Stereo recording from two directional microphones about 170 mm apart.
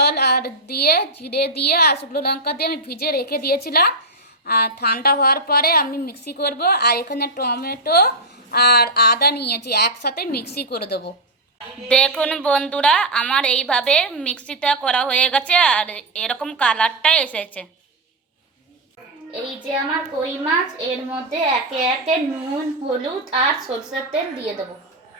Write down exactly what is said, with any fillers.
জল আর দিয়ে জিরে দিয়ে আর শুকনো লঙ্কা দিয়ে আমি ভিজে রেখে দিয়েছিলাম। আর ঠান্ডা হওয়ার পরে আমি মিক্সি করব। আর এখানে টমেটো আর আদা নিয়েছি, একসাথে মিক্সি করে দেবো। দেখুন বন্ধুরা, আমার এইভাবে মিক্সিটা করা হয়ে গেছে আর এরকম কালারটা এসেছে। এই যে আমার কই মাছ, এর মধ্যে একে একে নুন, হলুদ আর সরষের তেল দিয়ে দেবো।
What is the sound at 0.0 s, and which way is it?
A woman's voice, 70° left (ahead or behind).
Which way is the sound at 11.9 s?
5° left (ahead or behind).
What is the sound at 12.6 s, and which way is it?
A woman's voice, 5° left (ahead or behind).